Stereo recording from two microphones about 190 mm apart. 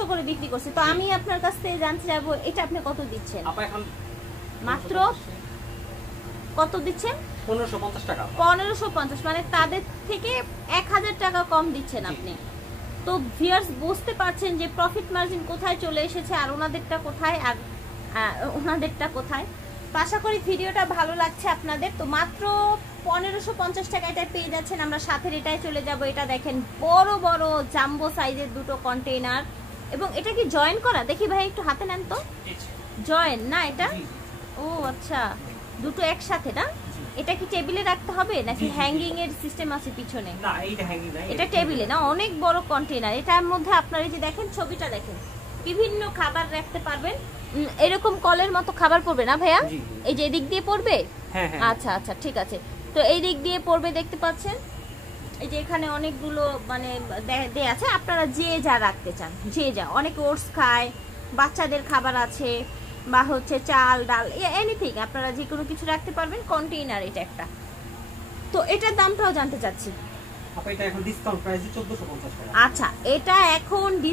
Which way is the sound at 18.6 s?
5° left (ahead or behind).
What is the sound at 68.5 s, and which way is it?
A woman's voice, 20° left (ahead or behind).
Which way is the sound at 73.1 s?
15° left (ahead or behind).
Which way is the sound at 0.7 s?
15° left (ahead or behind).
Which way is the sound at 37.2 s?
Centre (ahead or behind).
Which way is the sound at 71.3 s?
10° right (ahead or behind).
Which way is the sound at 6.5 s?
Centre (ahead or behind).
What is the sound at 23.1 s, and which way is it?
A woman's voice, 20° left (ahead or behind).